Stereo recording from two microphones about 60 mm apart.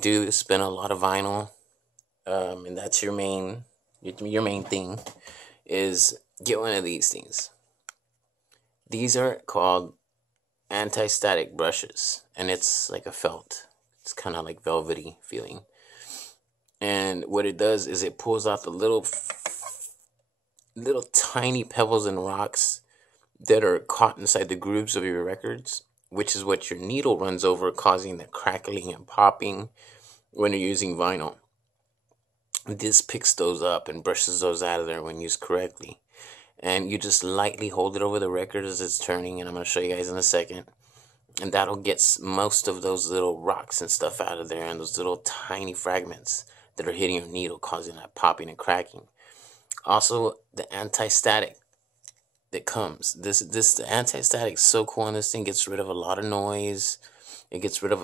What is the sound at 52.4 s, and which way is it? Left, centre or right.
Speech, centre.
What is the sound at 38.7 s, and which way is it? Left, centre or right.
Speech, left.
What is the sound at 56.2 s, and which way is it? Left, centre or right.
Speech, left.